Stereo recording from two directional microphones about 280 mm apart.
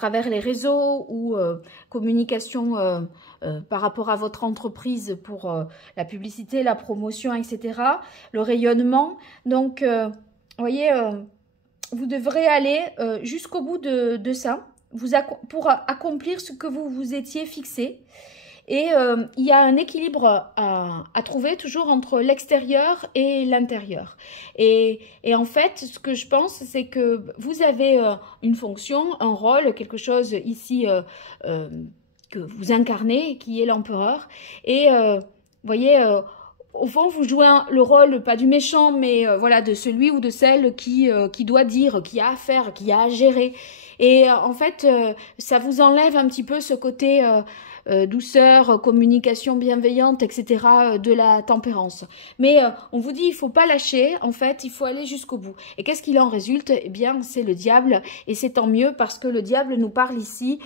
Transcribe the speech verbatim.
travers les réseaux ou euh, communication euh, euh, par rapport à votre entreprise pour euh, la publicité, la promotion, et cetera. Le rayonnement. Donc, euh, vous voyez, euh, vous devrez aller euh, jusqu'au bout de, de ça vous pour accomplir ce que vous vous étiez fixé. Et euh, il y a un équilibre à, à trouver toujours entre l'extérieur et l'intérieur. Et, et en fait, ce que je pense, c'est que vous avez euh, une fonction, un rôle, quelque chose ici euh, euh, que vous incarnez, qui est l'empereur. Et euh, vous voyez, euh, au fond, vous jouez un, le rôle, pas du méchant, mais euh, voilà, de celui ou de celle qui, euh, qui doit dire, qui a à faire, qui a à gérer. Et euh, en fait, euh, ça vous enlève un petit peu ce côté... Euh, Euh, douceur, communication bienveillante, et cetera, euh, de la tempérance. Mais euh, on vous dit, il faut pas lâcher, en fait, il faut aller jusqu'au bout. Et qu'est-ce qu'il en résulte? Eh bien, c'est le diable, et c'est tant mieux parce que le diable nous parle ici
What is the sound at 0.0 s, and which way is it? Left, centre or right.
Speech, centre.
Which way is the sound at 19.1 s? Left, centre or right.
Centre.